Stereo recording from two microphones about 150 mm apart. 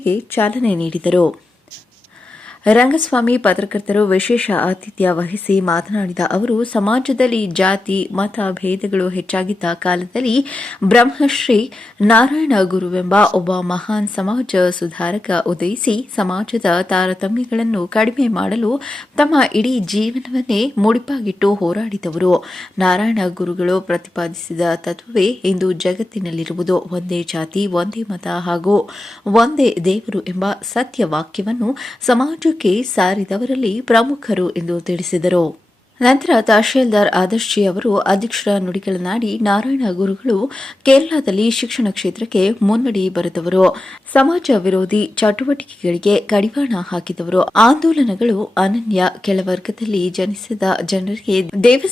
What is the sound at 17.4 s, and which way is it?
Speech, 5° left (ahead or behind).